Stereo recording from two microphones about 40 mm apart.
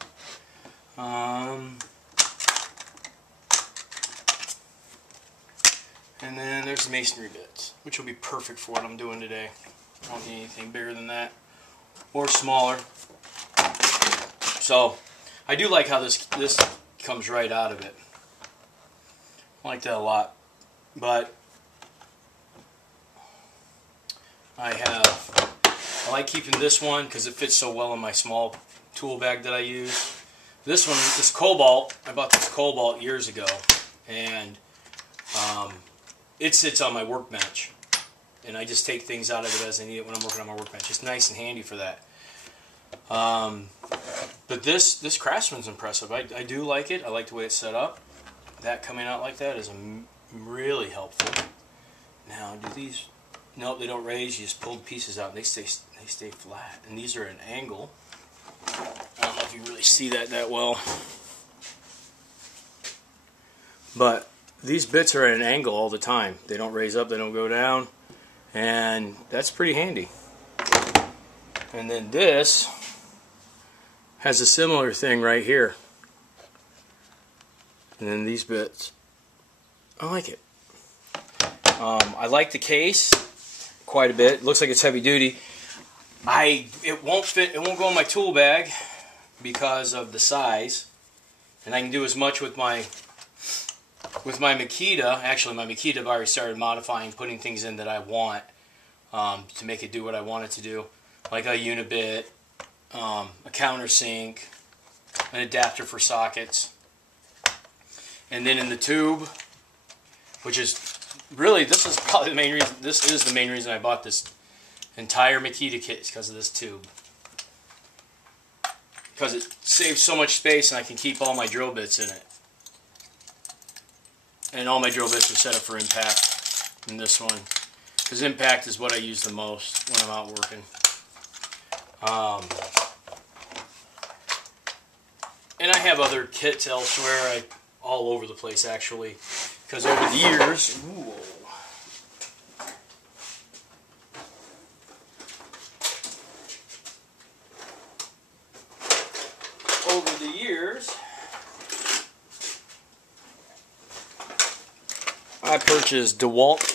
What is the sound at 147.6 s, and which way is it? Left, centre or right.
Drawer open or close, centre.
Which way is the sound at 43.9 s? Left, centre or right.
Centre.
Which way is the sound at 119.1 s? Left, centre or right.
Left.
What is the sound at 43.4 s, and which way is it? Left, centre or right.
Speech, centre.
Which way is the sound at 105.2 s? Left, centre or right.
Centre.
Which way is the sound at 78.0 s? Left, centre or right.
Left.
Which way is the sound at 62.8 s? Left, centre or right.
Centre.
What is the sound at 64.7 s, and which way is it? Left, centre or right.
Speech, left.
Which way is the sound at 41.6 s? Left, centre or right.
Centre.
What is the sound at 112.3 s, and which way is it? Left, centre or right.
Speech, centre.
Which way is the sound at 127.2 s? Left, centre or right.
Centre.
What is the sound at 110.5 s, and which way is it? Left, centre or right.
Speech, left.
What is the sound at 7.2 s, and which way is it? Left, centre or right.
Speech, centre.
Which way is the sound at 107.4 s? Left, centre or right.
Centre.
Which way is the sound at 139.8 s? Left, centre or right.
Centre.